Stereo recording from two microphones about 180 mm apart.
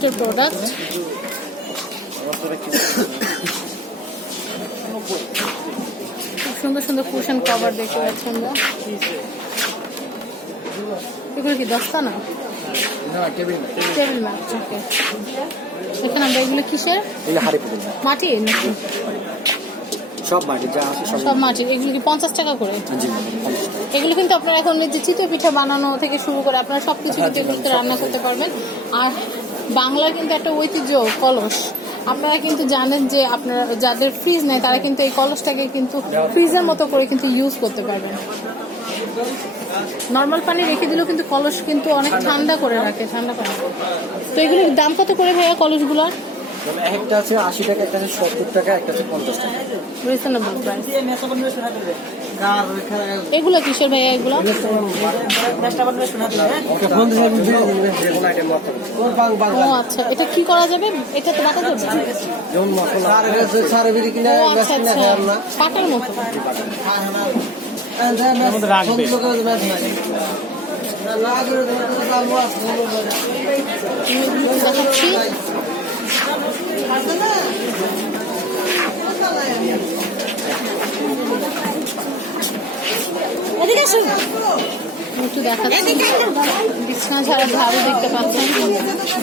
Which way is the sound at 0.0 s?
25° left (ahead or behind).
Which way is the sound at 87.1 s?
15° left (ahead or behind).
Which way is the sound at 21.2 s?
25° left (ahead or behind).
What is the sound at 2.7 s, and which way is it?
Cough, 55° left (ahead or behind).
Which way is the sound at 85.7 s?
55° right (ahead or behind).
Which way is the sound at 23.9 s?
25° left (ahead or behind).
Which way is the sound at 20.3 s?
25° right (ahead or behind).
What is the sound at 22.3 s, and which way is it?
A woman's voice, 25° left (ahead or behind).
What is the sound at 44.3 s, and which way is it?
A woman's voice, 40° left (ahead or behind).